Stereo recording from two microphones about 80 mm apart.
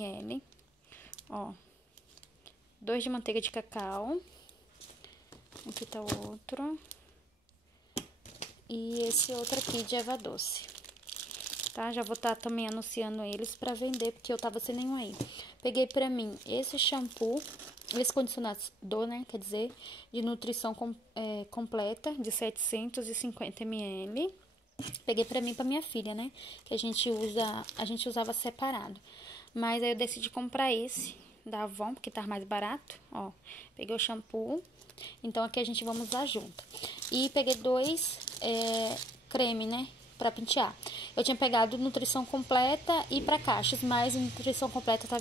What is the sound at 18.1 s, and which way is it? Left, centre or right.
Speech, left.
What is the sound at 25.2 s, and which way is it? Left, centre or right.
A woman's voice, left.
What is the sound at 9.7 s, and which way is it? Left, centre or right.
Speech, left.